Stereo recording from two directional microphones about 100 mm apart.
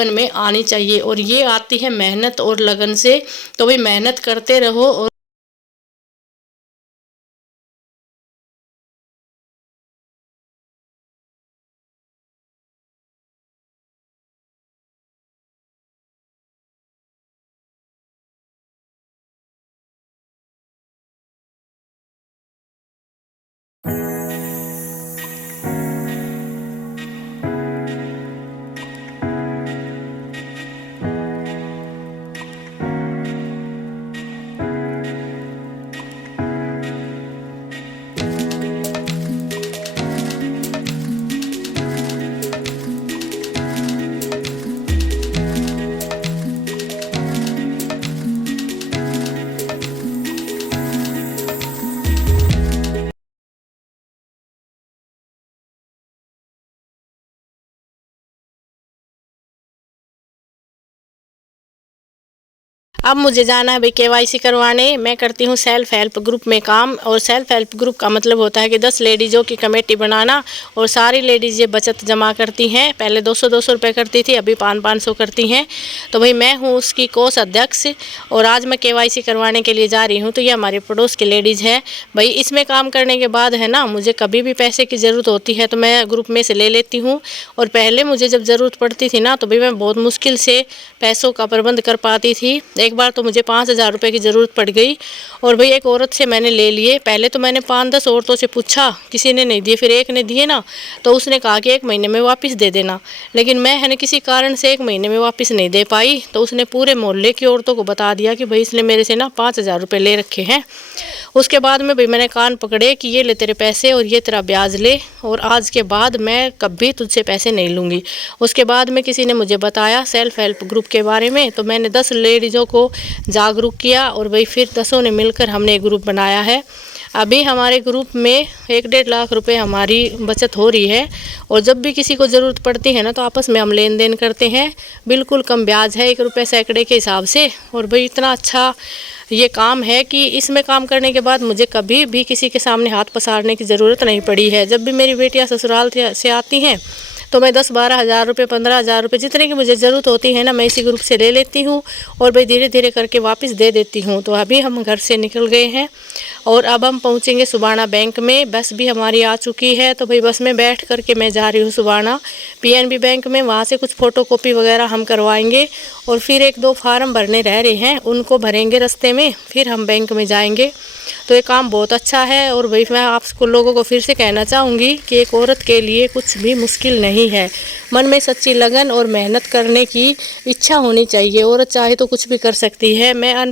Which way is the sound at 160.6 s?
15° right (ahead or behind).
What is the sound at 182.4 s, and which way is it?
Speech, 25° right (ahead or behind).